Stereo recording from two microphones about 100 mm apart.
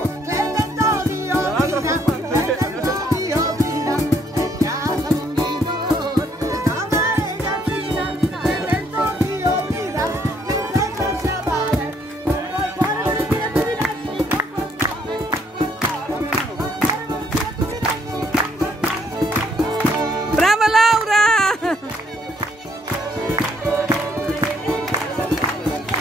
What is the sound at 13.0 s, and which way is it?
Music, 20° right (ahead or behind).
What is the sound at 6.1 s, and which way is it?
Music, 35° right (ahead or behind).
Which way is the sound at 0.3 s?
30° right (ahead or behind).